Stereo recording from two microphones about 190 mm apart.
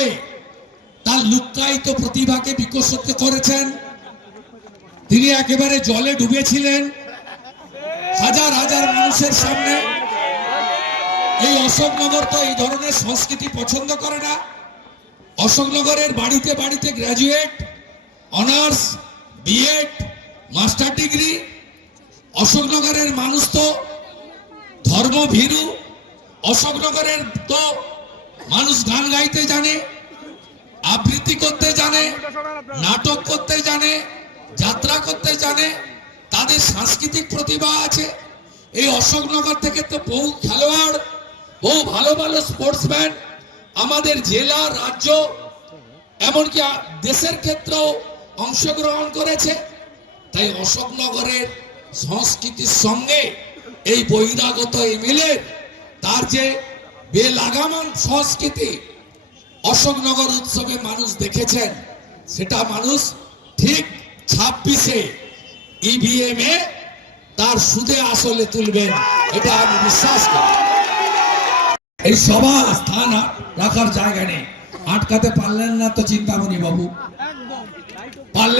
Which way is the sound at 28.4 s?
40° right (ahead or behind).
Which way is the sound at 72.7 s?
40° right (ahead or behind).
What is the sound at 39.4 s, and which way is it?
A man's voice, 45° right (ahead or behind).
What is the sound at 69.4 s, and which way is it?
A man's voice, 40° right (ahead or behind).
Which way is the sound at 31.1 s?
45° right (ahead or behind).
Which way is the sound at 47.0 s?
40° right (ahead or behind).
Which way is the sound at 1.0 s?
40° right (ahead or behind).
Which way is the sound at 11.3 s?
45° right (ahead or behind).